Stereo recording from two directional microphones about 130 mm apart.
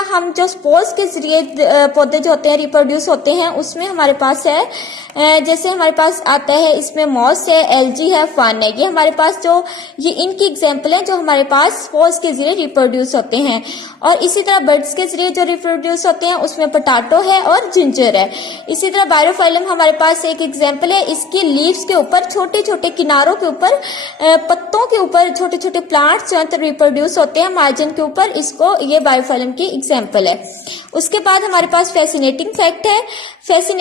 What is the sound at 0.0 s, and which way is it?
A woman's voice, 30° left (ahead or behind).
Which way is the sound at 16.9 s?
30° left (ahead or behind).